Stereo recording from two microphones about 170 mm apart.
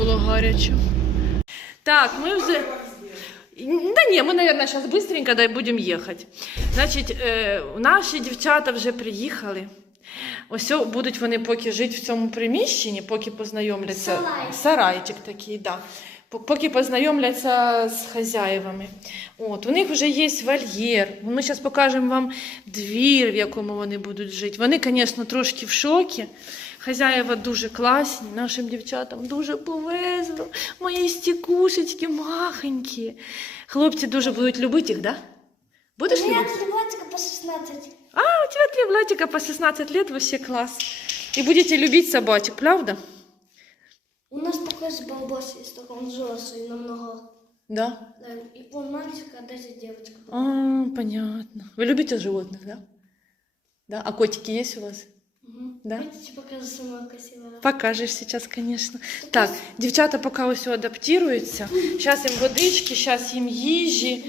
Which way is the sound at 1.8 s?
10° right (ahead or behind).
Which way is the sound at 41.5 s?
10° right (ahead or behind).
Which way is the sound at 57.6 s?
10° right (ahead or behind).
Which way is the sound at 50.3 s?
10° right (ahead or behind).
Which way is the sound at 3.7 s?
Centre (ahead or behind).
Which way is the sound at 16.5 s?
10° right (ahead or behind).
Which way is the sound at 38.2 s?
5° right (ahead or behind).